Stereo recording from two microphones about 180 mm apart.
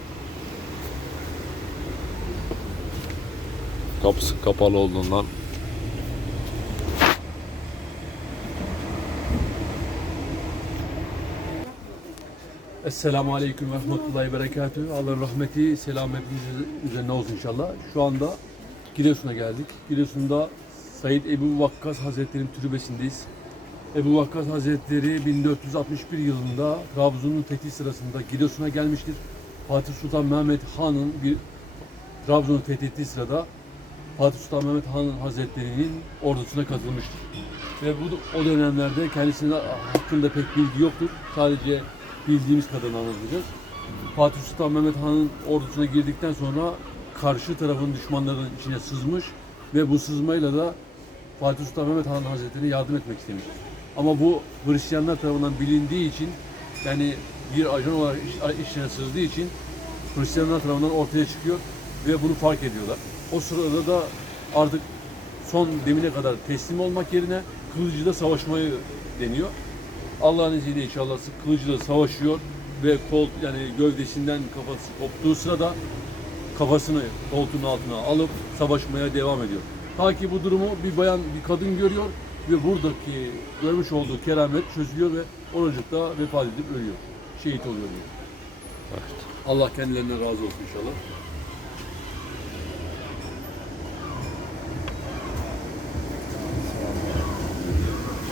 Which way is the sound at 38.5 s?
15° left (ahead or behind).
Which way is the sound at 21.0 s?
15° left (ahead or behind).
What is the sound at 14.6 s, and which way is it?
A man's voice, 10° left (ahead or behind).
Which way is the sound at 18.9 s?
25° left (ahead or behind).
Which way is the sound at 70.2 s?
10° left (ahead or behind).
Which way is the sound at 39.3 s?
20° left (ahead or behind).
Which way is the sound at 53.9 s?
15° left (ahead or behind).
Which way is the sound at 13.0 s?
15° left (ahead or behind).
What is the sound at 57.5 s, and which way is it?
Speech, 10° left (ahead or behind).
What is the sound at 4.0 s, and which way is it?
Speech, 30° left (ahead or behind).